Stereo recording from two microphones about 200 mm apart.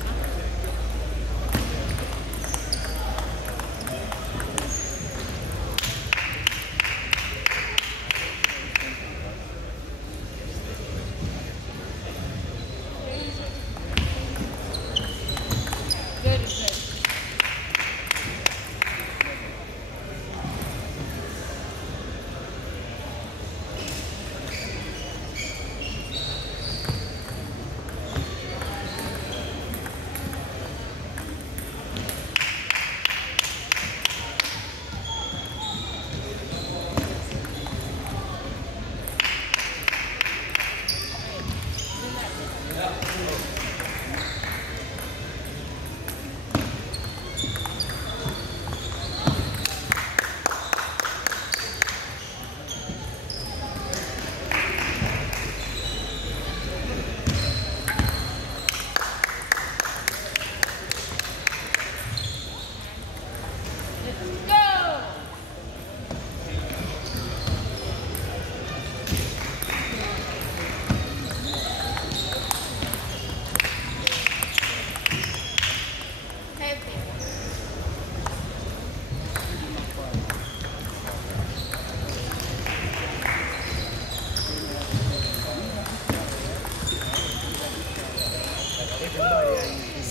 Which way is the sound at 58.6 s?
50° left (ahead or behind).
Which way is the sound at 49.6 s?
50° left (ahead or behind).